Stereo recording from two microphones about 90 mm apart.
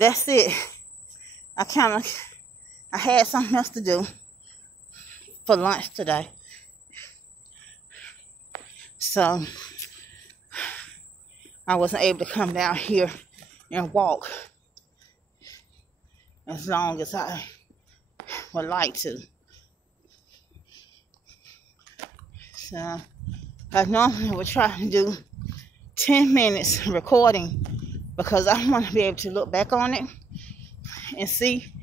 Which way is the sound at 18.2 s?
30° left (ahead or behind).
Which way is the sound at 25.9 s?
25° left (ahead or behind).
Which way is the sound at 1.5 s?
40° left (ahead or behind).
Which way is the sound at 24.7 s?
35° left (ahead or behind).